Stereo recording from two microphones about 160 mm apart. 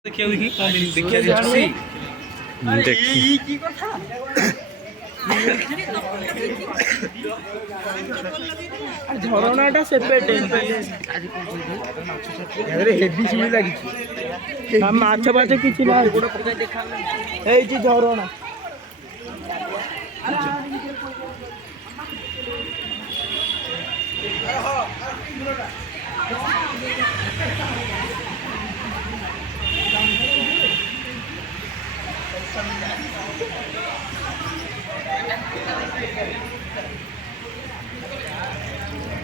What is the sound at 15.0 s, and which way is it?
A man's voice, 40° right (ahead or behind).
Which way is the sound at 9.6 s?
50° right (ahead or behind).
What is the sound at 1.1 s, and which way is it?
Speech, 30° right (ahead or behind).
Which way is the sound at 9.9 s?
35° right (ahead or behind).